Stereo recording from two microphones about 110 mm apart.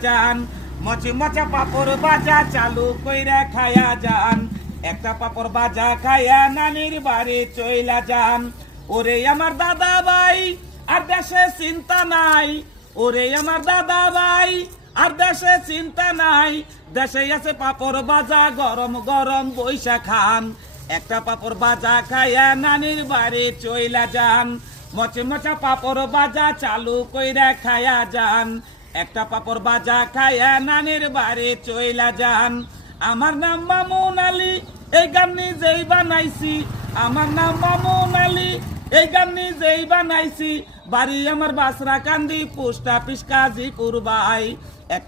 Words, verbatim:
যান মচি মচা পাপড় বাজা চালু কইরা খায়া যান একটা পাপড় বাজা খায়া নানির বাড়ি চইলা যান ওরে আমার দাদা ভাই আর দেশে চিন্তা নাই ওরে আমার দাদা ভাই আর দেশে চিন্তা নাই দেশে আছে পাপড় বাজা গরম গরম বইসা খান একটা পাপড় বাজা খায়া নানির বাড়ি চইলা যান মচে মচা পাপড় বাজা চালু কইরা খায়া যান একটা পাপড় বাজা খায়া নানির বাড়ি চইলা যান আমার নাম মামুন আলী এই গান নিজেই বানাইছি আমার নাম মামুন আলী এই গান নিজেই বানাইছি বাড়ি আমার বাসরা কান্দি পোস্ট অফিস কাজীপুর ভাই একটা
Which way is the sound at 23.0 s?
45° left (ahead or behind).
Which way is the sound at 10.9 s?
40° left (ahead or behind).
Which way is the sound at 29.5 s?
45° left (ahead or behind).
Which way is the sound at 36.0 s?
40° left (ahead or behind).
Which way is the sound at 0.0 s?
35° left (ahead or behind).